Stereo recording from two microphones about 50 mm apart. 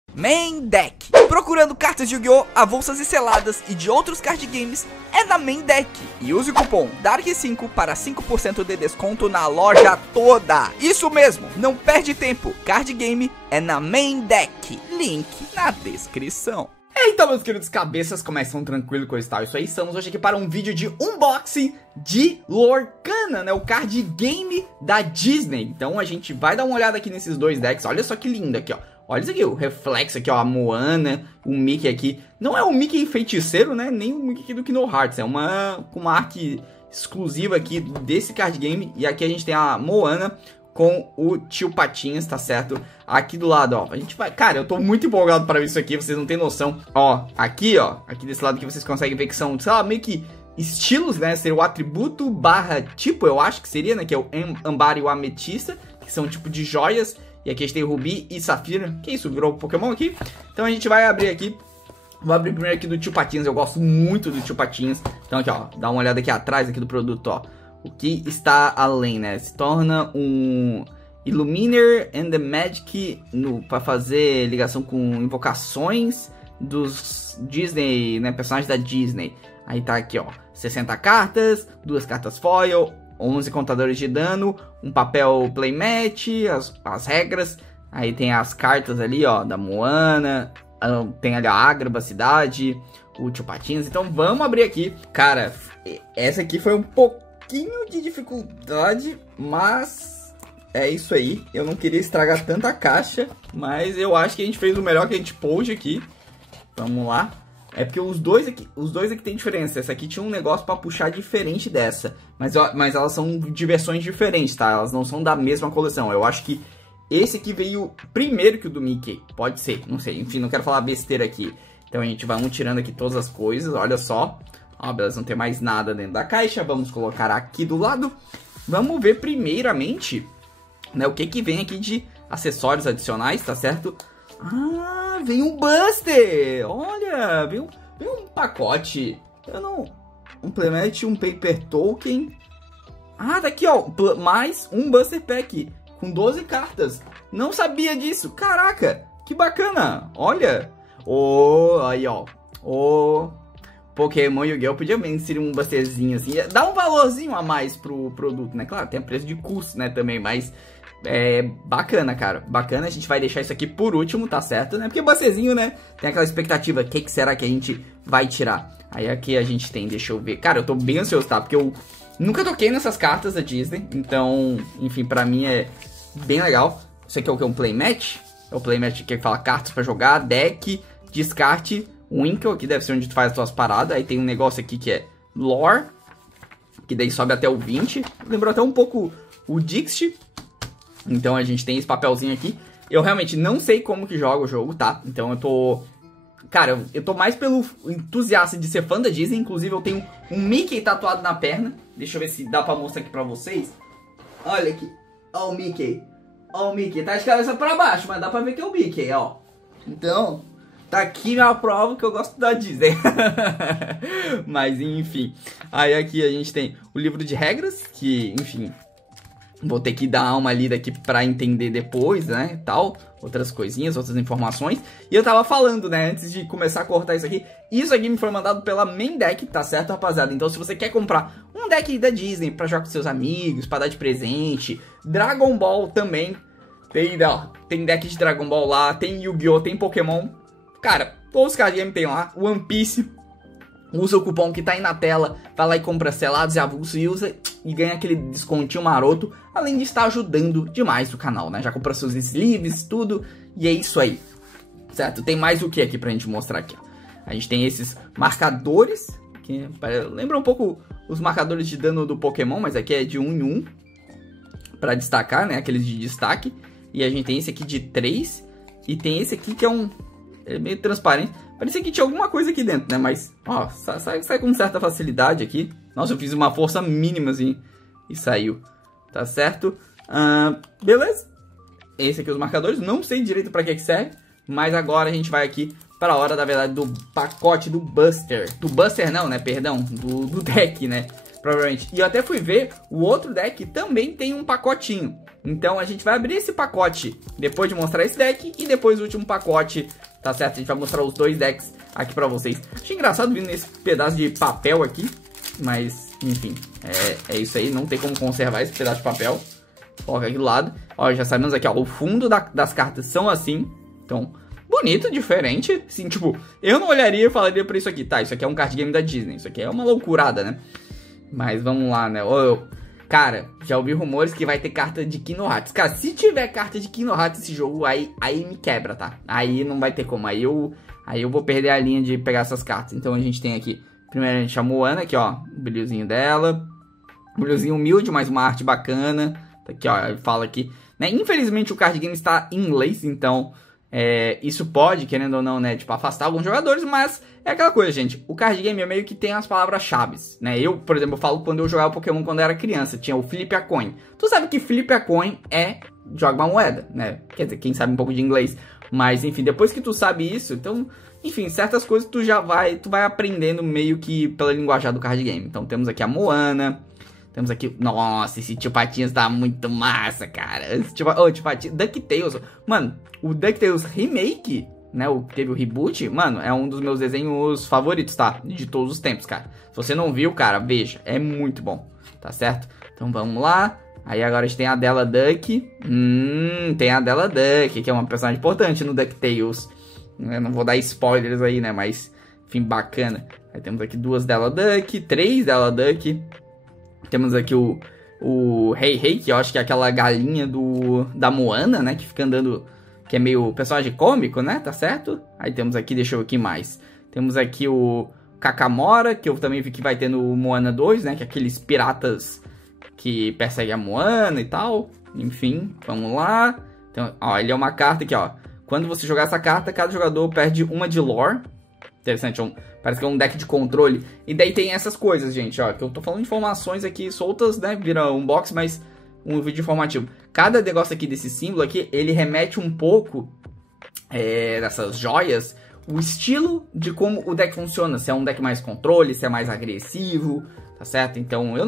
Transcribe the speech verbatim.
Main Deck. Procurando cartas de Yu-Gi-Oh!, avulsas e seladas e de outros card games é na Main Deck. E use o cupom Dark cinco para cinco por cento de desconto na loja toda. Isso mesmo, não perde tempo. Card game é na Main Deck. Link na descrição. Então, meus queridos cabeças, começam tranquilo com isso, isso aí. Estamos hoje aqui para um vídeo de unboxing de Lorcana, né? O card game da Disney. Então a gente vai dar uma olhada aqui nesses dois decks. Olha só que lindo aqui, ó. Olha isso aqui, o reflexo aqui, ó, a Moana, o Mickey aqui. Não é o Mickey feiticeiro, né? Nem o Mickey do Kingdom Hearts. É uma, uma arte exclusiva aqui desse card game. E aqui a gente tem a Moana com o tio Patinhas, tá certo? Aqui do lado, ó, a gente vai... Cara, eu tô muito empolgado para isso aqui, vocês não tem noção. Ó, aqui, ó, aqui desse lado aqui vocês conseguem ver que são, sei lá, meio que estilos, né? Seria o atributo barra tipo, eu acho que seria, né? Que é o âmbar e o ametista, que são tipo de joias. E aqui a gente tem Rubi e Safira. Que isso, virou um Pokémon aqui? Então a gente vai abrir aqui. Vou abrir primeiro aqui do tio Patinhas. Eu gosto muito do tio Patinhas. Então aqui, ó, dá uma olhada aqui atrás aqui do produto, ó. O que está além, né? Se torna um Illuminer and the Magic no, para fazer ligação com invocações dos Disney, né? Personagens da Disney. Aí tá aqui, ó, sessenta cartas, duas cartas foil, onze contadores de dano, um papel playmat, as, as regras. Aí tem as cartas ali, ó, da Moana, tem ali a Agrabah, a cidade, o tio Patinhas. Então vamos abrir aqui. Cara, essa aqui foi um pouquinho de dificuldade, mas é isso aí. Eu não queria estragar tanta caixa, mas eu acho que a gente fez o melhor que a gente pôde aqui. Vamos lá. É porque os dois aqui, os dois aqui tem diferença. Essa aqui tinha um negócio pra puxar diferente dessa. Mas, mas elas são de versões diferentes, tá? Elas não são da mesma coleção. Eu acho que esse aqui veio primeiro que o do Mickey. Pode ser, não sei. Enfim, não quero falar besteira aqui. Então a gente vai um tirando aqui todas as coisas. Olha só. Ó, beleza, não tem mais nada dentro da caixa. Vamos colocar aqui do lado. Vamos ver primeiramente, né, o que que vem aqui de acessórios adicionais, tá certo? Ah, vem um Buster! Olha, vem um, vem um pacote. Eu não... Um Playmat, um Paper Token. Ah, daqui, ó. Mais um Buster Pack com doze cartas. Não sabia disso. Caraca, que bacana. Olha. Oh, aí, ó. O Pokémon Yu-Gi-Oh! Podia vencer um Busterzinho assim. Dá um valorzinho a mais pro produto, né? Claro, tem a preço de custo, né, também, mas... É bacana, cara, bacana. A gente vai deixar isso aqui por último, tá certo, né? Porque Busterzinho, né, tem aquela expectativa, o que, que será que a gente vai tirar? Aí aqui a gente tem, deixa eu ver. Cara, eu tô bem ansioso, tá? Porque eu nunca toquei nessas cartas da Disney. Então, enfim, pra mim é bem legal. Isso aqui é o que? Um Playmat? É o Playmat que fala cartas pra jogar, deck, descarte, Winkle, que deve ser onde tu faz as tuas paradas. Aí tem um negócio aqui que é Lore, que daí sobe até o vinte. Lembrou até um pouco o Dixit. Então a gente tem esse papelzinho aqui. Eu realmente não sei como que joga o jogo, tá? Então eu tô... Cara, eu tô mais pelo entusiasta de ser fã da Disney. Inclusive eu tenho um Mickey tatuado na perna. Deixa eu ver se dá pra mostrar aqui pra vocês. Olha aqui. Ó o Mickey. Ó o Mickey. Tá de cabeça pra baixo, mas dá pra ver que é o Mickey, ó. Então, tá aqui a prova que eu gosto da Disney. Mas enfim. Aí aqui a gente tem o livro de regras, que, enfim... Vou ter que dar uma lida aqui pra entender depois, né, tal. Outras coisinhas, outras informações. E eu tava falando, né, antes de começar a cortar isso aqui. Isso aqui me foi mandado pela Main Deck, tá certo, rapaziada? Então se você quer comprar um deck da Disney pra jogar com seus amigos, pra dar de presente, Dragon Ball também, Tem, ó, tem deck de Dragon Ball lá, tem Yu-Gi-Oh!, tem Pokémon. Cara, todos os card game tem lá. One Piece. Usa o cupom que tá aí na tela, vai lá e compra selados e avulsos e usa e ganha aquele descontinho maroto, além de estar ajudando demais o canal, né? Já comprou seus sleeves, tudo, e é isso aí, certo? Tem mais o que aqui pra gente mostrar aqui, ó. A gente tem esses marcadores, que lembra um pouco os marcadores de dano do Pokémon, mas aqui é de um em um, pra destacar, né? Aqueles de destaque. E a gente tem esse aqui de três, e tem esse aqui que é um... é meio transparente. Parecia que tinha alguma coisa aqui dentro, né? Mas, ó, sai, sai com certa facilidade aqui. Nossa, eu fiz uma força mínima, assim, e saiu. Tá certo? Uh, beleza. Esse aqui é os marcadores. Não sei direito pra que que serve. Mas agora a gente vai aqui para a hora, da verdade, do pacote do Buster. Do Buster não, né? Perdão. Do, do deck, né? Provavelmente. E eu até fui ver, o outro deck também tem um pacotinho. Então a gente vai abrir esse pacote depois de mostrar esse deck. E depois o último pacote, tá certo? A gente vai mostrar os dois decks aqui pra vocês. Achei engraçado vindo nesse pedaço de papel aqui. Mas, enfim, é, é isso aí. Não tem como conservar esse pedaço de papel. Coloca aqui do lado. Ó, já sabemos aqui, ó. O fundo da, das cartas são assim. Então, bonito, diferente. Assim, tipo, eu não olharia e falaria pra isso aqui. Tá, isso aqui é um card game da Disney. Isso aqui é uma loucurada, né? Mas vamos lá, né? Oh, cara, já ouvi rumores que vai ter carta de Kingdom Hearts. Cara, se tiver carta de Kingdom Hearts nesse jogo, aí, aí me quebra, tá? Aí não vai ter como. Aí eu, aí eu vou perder a linha de pegar essas cartas. Então a gente tem aqui, primeiro a gente chamou a Moana, aqui ó, o brilhozinho dela. Um brilhozinho humilde, mas uma arte bacana. Aqui ó, ele fala aqui, né? Infelizmente o card game está em inglês, então... É, isso pode, querendo ou não, né, tipo, afastar alguns jogadores, mas é aquela coisa, gente, o card game é meio que tem as palavras-chave, né, eu, por exemplo, eu falo quando eu jogava Pokémon quando eu era criança, tinha o Flip a Coin, tu sabe que Flip a Coin é, joga uma moeda, né, quer dizer, quem sabe um pouco de inglês, mas enfim, depois que tu sabe isso, então, enfim, certas coisas tu já vai, tu vai aprendendo meio que pela linguajar do card game, então temos aqui a Moana. Temos aqui... Nossa, esse Tio Patinhas tá muito massa, cara. Esse tio, oh, Tio Patinhas... DuckTales. Mano, o DuckTales Remake, né? O, teve o reboot. Mano, é um dos meus desenhos favoritos, tá? De todos os tempos, cara. Se você não viu, cara, veja. É muito bom. Tá certo? Então vamos lá. Aí agora a gente tem a Della Duck. Hum, tem a Della Duck, que é uma personagem importante no DuckTales. Eu não vou dar spoilers aí, né? Mas, enfim, bacana. Aí temos aqui duas Della Duck. Três Della Duck. Temos aqui o, o Hey Hey, que eu acho que é aquela galinha do, da Moana, né? Que fica andando, que é meio personagem cômico, né? Tá certo? Aí temos aqui, deixa eu ver aqui mais. Temos aqui o Kakamora, que eu também vi que vai ter no Moana dois, né? Que é aqueles piratas que perseguem a Moana e tal. Enfim, vamos lá. Então, ó, ele é uma carta aqui, ó. Quando você jogar essa carta, cada jogador perde uma de lore. Interessante, um, parece que é um deck de controle. E daí tem essas coisas, gente, ó. Que eu tô falando de informações aqui soltas, né? Vira um box, mas um vídeo informativo. Cada negócio aqui desse símbolo aqui, ele remete um pouco é, dessas joias, o estilo de como o deck funciona. Se é um deck mais controle, se é mais agressivo, tá certo? Então, eu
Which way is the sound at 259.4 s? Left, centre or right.
Centre.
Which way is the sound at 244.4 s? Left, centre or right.
Left.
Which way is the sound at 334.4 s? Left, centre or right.
Left.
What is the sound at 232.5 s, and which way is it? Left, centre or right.
Speech, centre.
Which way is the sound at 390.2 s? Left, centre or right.
Centre.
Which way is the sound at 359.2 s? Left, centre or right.
Left.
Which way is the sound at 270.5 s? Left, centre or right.
Left.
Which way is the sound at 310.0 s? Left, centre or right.
Left.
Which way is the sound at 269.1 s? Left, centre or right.
Left.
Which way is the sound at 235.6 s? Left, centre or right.
Left.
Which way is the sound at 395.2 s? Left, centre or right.
Left.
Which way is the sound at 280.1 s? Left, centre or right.
Left.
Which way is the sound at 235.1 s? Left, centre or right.
Left.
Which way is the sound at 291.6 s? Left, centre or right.
Left.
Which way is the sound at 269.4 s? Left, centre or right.
Left.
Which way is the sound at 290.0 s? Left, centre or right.
Left.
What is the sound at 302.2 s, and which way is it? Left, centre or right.
Speech, left.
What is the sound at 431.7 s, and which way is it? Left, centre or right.
Speech, left.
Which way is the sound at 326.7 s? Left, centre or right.
Centre.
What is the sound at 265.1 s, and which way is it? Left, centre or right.
Speech, left.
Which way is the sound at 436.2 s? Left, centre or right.
Left.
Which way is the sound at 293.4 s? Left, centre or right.
Left.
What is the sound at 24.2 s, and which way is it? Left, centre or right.
Speech, left.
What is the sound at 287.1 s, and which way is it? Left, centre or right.
Speech, left.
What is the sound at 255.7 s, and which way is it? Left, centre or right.
Speech, left.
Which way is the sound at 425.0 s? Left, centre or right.
Left.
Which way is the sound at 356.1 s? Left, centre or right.
Left.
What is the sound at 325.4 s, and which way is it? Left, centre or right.
Speech, left.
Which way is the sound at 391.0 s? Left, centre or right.
Left.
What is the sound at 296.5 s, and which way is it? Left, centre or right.
Speech, centre.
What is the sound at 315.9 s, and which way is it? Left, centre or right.
Speech, left.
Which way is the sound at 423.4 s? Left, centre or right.
Left.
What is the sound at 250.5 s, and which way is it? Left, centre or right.
Speech, left.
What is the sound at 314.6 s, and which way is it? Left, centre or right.
Speech, centre.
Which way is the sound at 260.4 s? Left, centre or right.
Left.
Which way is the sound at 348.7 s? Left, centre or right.
Left.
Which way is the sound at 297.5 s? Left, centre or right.
Left.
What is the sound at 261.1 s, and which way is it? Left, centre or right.
Speech, centre.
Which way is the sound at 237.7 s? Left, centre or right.
Centre.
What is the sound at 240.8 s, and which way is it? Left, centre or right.
Speech, centre.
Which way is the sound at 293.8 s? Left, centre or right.
Centre.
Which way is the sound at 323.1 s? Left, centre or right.
Left.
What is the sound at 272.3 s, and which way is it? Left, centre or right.
Speech, left.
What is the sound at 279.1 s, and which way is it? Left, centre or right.
Speech, centre.